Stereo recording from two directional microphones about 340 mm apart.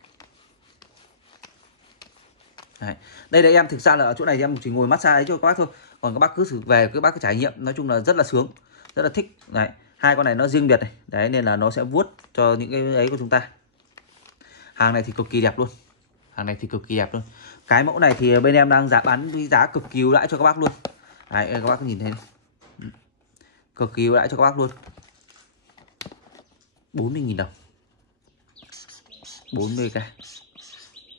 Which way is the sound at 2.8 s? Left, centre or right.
Left.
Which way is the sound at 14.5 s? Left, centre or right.
Left.